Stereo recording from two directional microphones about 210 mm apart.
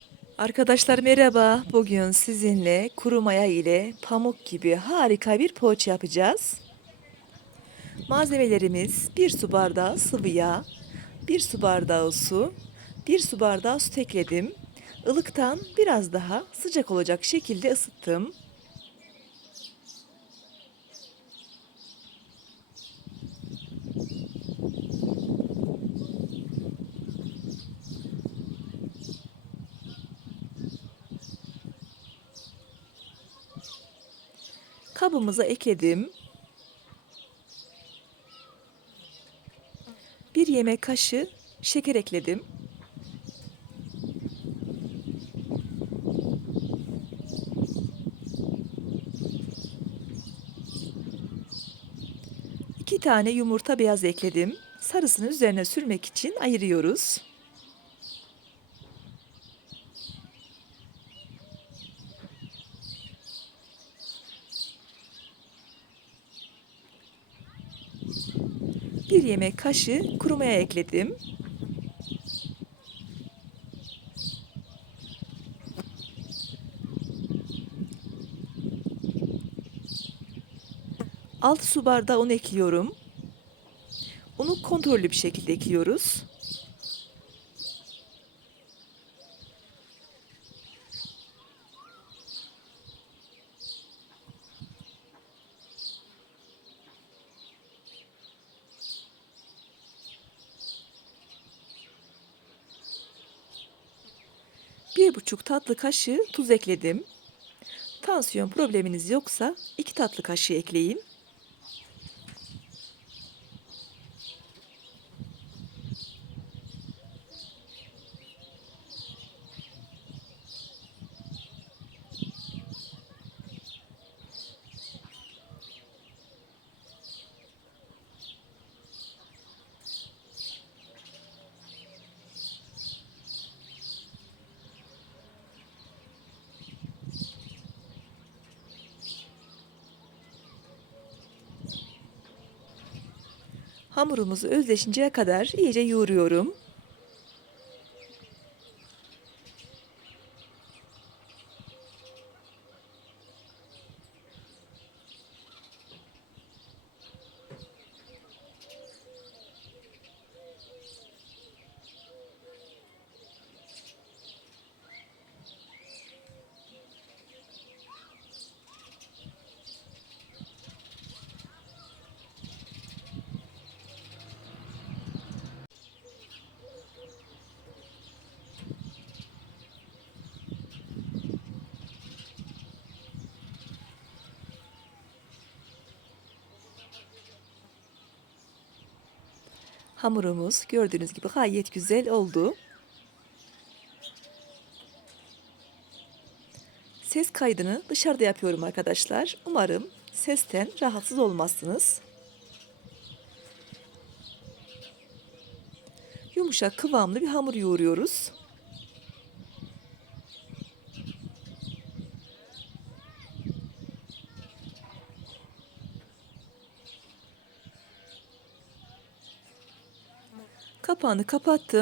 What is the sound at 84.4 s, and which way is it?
Speech, 40° right (ahead or behind).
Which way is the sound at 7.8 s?
45° right (ahead or behind).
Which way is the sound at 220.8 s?
45° right (ahead or behind).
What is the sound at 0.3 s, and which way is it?
Speech, 45° right (ahead or behind).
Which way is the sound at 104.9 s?
45° right (ahead or behind).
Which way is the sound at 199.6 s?
40° right (ahead or behind).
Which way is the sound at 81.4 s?
45° right (ahead or behind).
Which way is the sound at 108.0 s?
40° right (ahead or behind).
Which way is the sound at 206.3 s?
40° right (ahead or behind).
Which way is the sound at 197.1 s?
40° right (ahead or behind).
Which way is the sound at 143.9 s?
40° right (ahead or behind).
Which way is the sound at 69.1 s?
45° right (ahead or behind).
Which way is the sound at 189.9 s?
40° right (ahead or behind).